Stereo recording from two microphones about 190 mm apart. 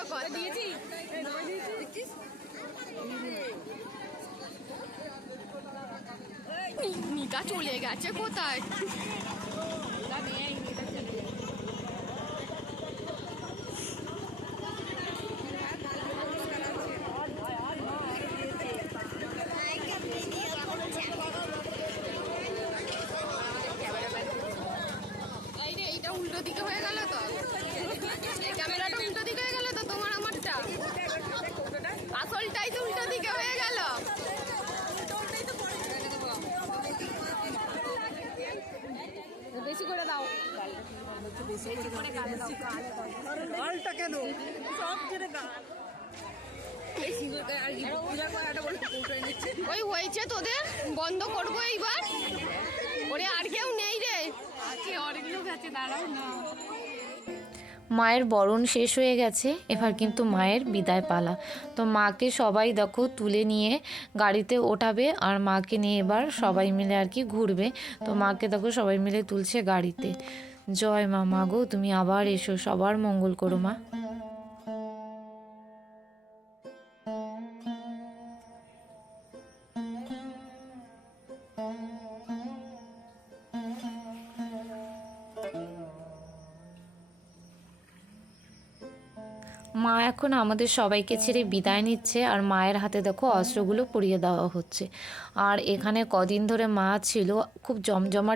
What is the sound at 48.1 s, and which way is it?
Speech, 15° left (ahead or behind).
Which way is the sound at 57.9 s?
Centre (ahead or behind).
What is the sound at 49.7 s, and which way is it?
Speech, 5° left (ahead or behind).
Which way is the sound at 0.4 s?
50° left (ahead or behind).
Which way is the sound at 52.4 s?
50° left (ahead or behind).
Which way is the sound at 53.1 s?
5° left (ahead or behind).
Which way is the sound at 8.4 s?
Centre (ahead or behind).